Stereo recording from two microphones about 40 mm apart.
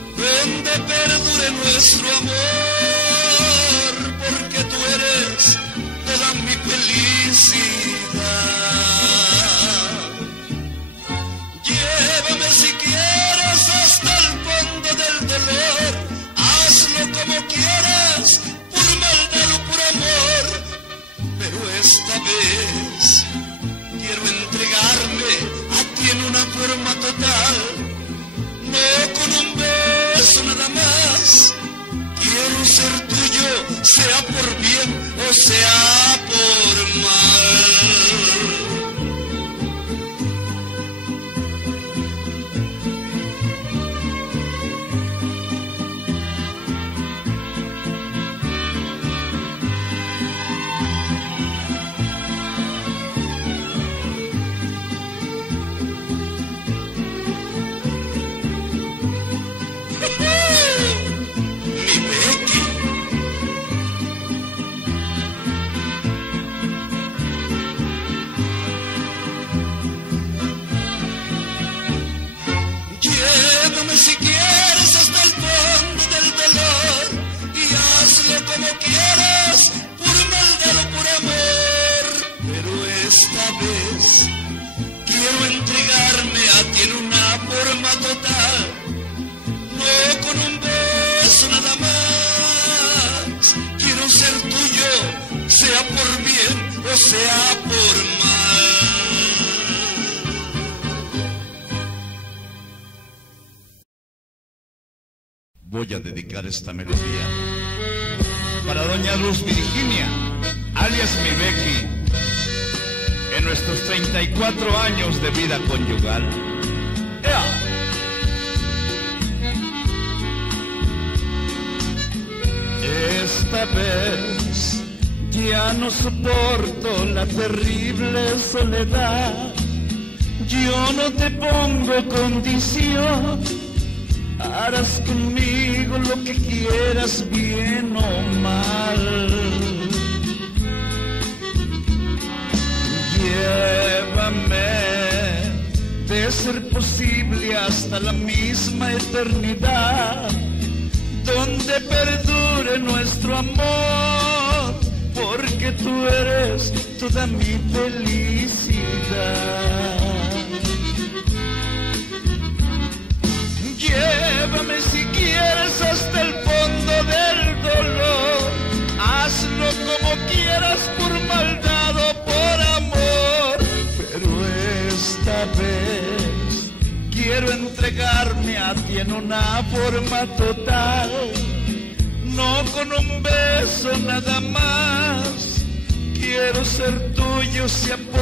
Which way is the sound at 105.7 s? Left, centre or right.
Left.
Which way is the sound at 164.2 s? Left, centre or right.
Left.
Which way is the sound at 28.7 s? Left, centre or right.
Right.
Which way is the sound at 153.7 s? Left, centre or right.
Left.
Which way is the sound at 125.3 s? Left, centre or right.
Left.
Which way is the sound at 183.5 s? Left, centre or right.
Left.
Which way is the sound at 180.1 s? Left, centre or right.
Left.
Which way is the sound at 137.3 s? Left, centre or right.
Left.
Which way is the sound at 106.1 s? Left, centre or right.
Left.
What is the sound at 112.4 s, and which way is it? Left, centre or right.
Music, left.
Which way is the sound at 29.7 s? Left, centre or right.
Right.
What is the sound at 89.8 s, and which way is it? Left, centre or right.
Music, right.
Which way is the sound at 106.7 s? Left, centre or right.
Left.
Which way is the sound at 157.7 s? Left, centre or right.
Left.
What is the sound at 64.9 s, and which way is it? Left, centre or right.
Music, right.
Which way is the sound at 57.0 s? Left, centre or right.
Right.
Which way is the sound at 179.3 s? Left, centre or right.
Left.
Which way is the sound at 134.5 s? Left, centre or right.
Left.